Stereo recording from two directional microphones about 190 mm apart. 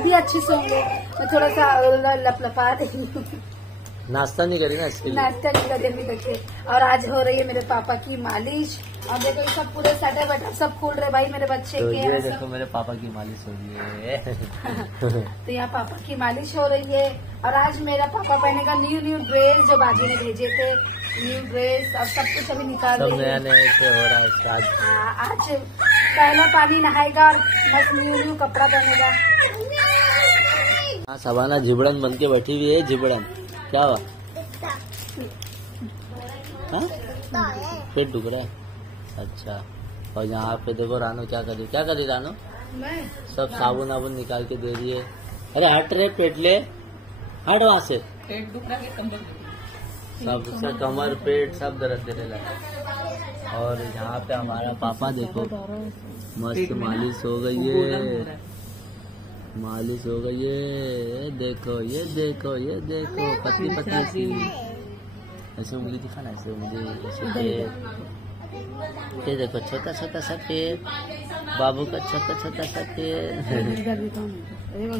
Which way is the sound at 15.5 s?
10° left (ahead or behind).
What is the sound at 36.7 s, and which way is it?
Speech, 35° right (ahead or behind).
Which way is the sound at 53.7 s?
Centre (ahead or behind).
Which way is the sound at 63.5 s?
40° left (ahead or behind).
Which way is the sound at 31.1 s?
25° right (ahead or behind).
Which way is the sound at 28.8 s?
55° left (ahead or behind).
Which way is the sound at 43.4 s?
25° right (ahead or behind).